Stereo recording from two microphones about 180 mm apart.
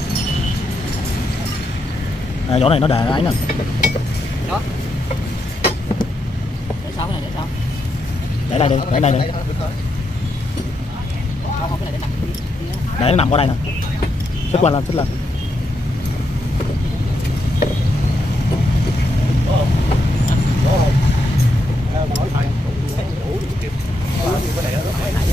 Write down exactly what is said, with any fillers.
À, chỗ này nó đè ấy nè. Đó. Để sau này, để sau. Để đây đi, để đây đi. Để nó nằm ở đây nè. Xích qua lên, xích lên.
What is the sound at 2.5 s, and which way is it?
Speech, 30° left (ahead or behind).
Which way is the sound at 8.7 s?
40° left (ahead or behind).